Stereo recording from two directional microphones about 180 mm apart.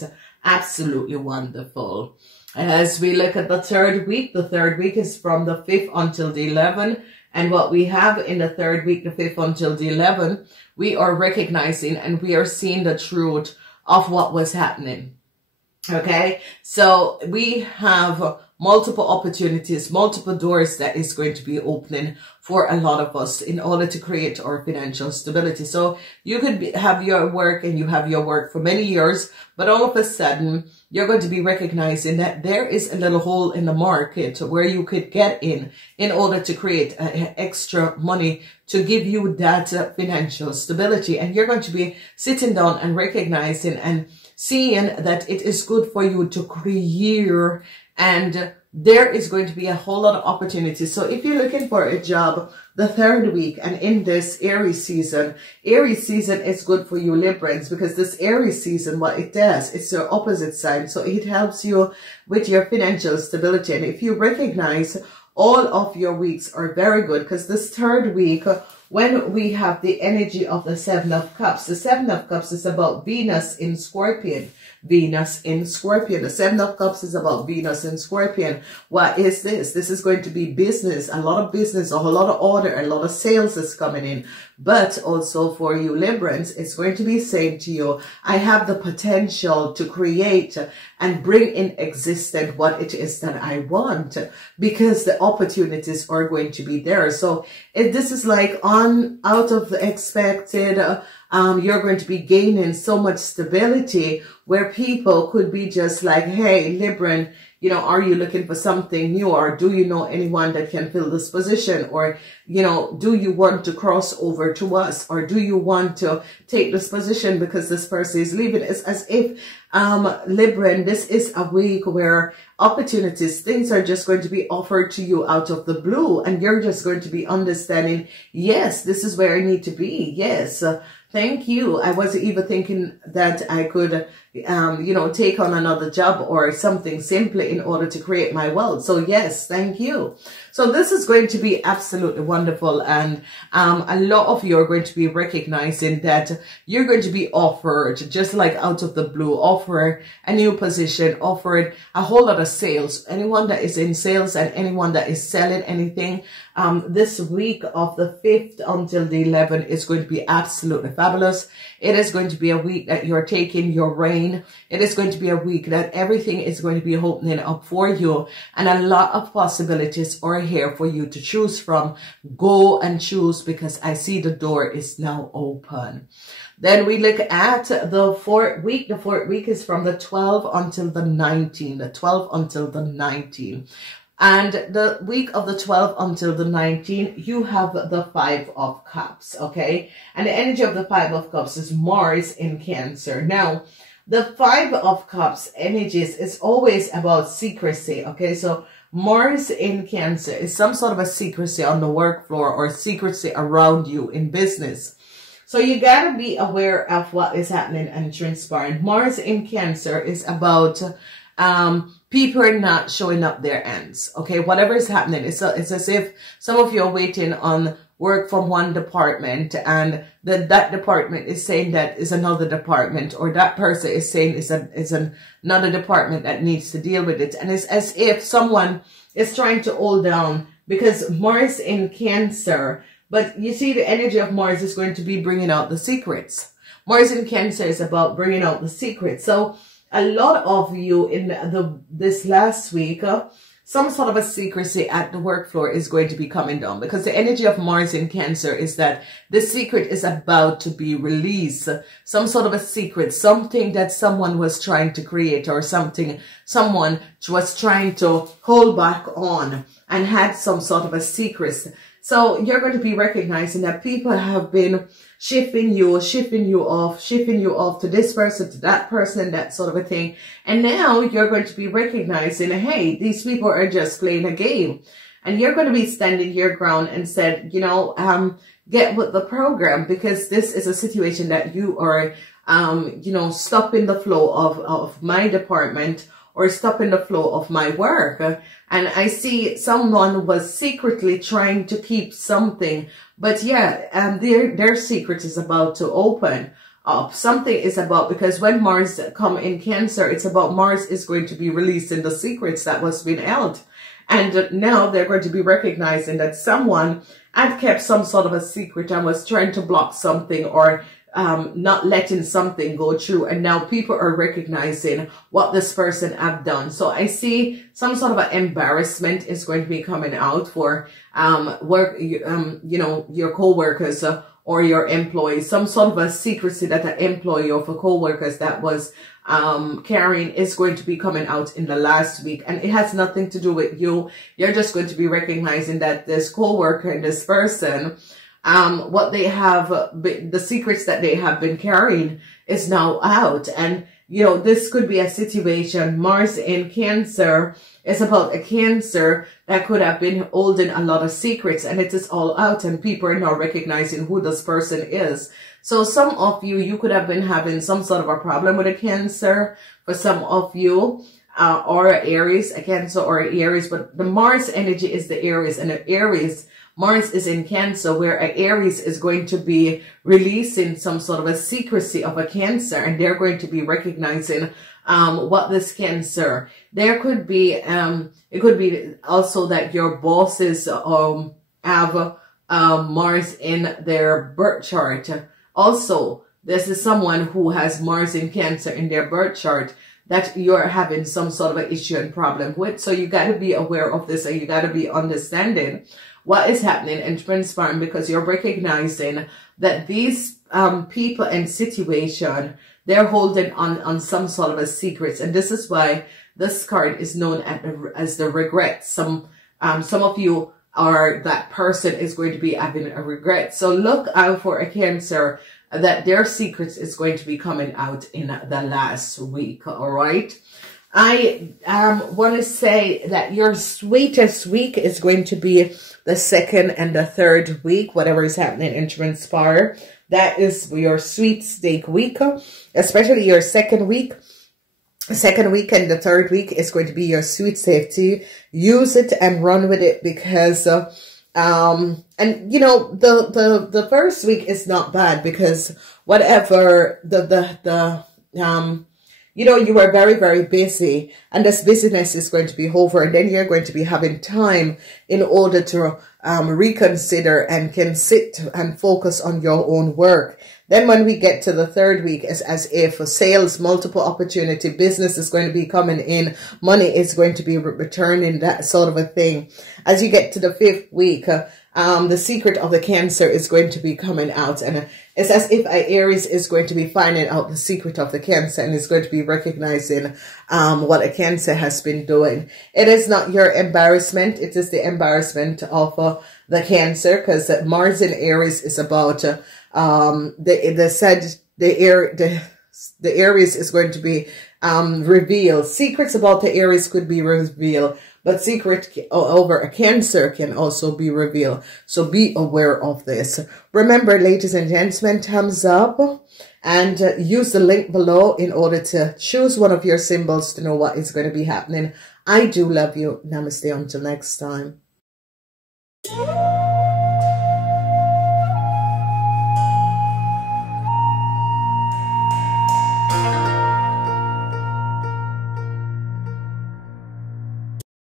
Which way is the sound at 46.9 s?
30° right (ahead or behind).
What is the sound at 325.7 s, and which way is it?
Speech, 25° right (ahead or behind).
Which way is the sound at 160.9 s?
25° right (ahead or behind).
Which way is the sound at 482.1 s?
25° right (ahead or behind).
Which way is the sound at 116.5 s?
20° right (ahead or behind).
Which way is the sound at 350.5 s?
25° right (ahead or behind).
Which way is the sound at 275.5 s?
25° right (ahead or behind).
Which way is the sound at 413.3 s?
25° right (ahead or behind).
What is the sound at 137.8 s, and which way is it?
Speech, 20° right (ahead or behind).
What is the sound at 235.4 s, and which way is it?
Speech, 25° right (ahead or behind).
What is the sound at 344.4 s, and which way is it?
Speech, 25° right (ahead or behind).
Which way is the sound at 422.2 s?
25° right (ahead or behind).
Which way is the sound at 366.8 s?
25° right (ahead or behind).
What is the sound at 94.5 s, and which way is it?
Speech, 20° right (ahead or behind).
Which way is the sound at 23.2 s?
30° right (ahead or behind).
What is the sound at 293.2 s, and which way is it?
Speech, 20° right (ahead or behind).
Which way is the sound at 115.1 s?
25° right (ahead or behind).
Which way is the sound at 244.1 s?
25° right (ahead or behind).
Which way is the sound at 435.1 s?
20° right (ahead or behind).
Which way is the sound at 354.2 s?
25° right (ahead or behind).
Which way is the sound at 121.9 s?
35° right (ahead or behind).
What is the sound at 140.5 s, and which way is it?
Speech, 20° right (ahead or behind).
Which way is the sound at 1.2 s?
30° right (ahead or behind).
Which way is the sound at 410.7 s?
20° right (ahead or behind).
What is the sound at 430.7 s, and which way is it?
Speech, 45° right (ahead or behind).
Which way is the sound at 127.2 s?
20° right (ahead or behind).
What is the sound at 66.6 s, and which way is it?
Speech, 25° right (ahead or behind).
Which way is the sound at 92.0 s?
20° right (ahead or behind).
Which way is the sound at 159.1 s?
25° right (ahead or behind).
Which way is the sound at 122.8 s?
20° right (ahead or behind).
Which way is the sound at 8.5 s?
35° right (ahead or behind).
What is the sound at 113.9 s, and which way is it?
Speech, 20° right (ahead or behind).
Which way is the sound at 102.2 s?
20° right (ahead or behind).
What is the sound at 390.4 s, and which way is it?
Speech, 25° right (ahead or behind).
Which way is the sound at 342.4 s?
25° right (ahead or behind).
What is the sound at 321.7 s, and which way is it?
Speech, 20° right (ahead or behind).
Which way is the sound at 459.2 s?
20° right (ahead or behind).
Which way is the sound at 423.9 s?
45° right (ahead or behind).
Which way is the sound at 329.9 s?
25° right (ahead or behind).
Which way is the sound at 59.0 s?
20° right (ahead or behind).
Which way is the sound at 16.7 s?
30° right (ahead or behind).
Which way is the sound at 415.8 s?
25° right (ahead or behind).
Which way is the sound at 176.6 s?
25° right (ahead or behind).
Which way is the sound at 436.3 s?
20° right (ahead or behind).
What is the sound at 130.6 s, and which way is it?
Speech, 25° right (ahead or behind).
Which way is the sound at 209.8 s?
25° right (ahead or behind).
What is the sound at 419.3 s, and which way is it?
Speech, 25° right (ahead or behind).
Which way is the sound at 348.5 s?
20° right (ahead or behind).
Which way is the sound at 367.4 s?
25° right (ahead or behind).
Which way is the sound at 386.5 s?
25° right (ahead or behind).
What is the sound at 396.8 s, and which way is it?
Speech, 25° right (ahead or behind).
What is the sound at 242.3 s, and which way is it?
Speech, 35° right (ahead or behind).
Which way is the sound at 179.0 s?
35° right (ahead or behind).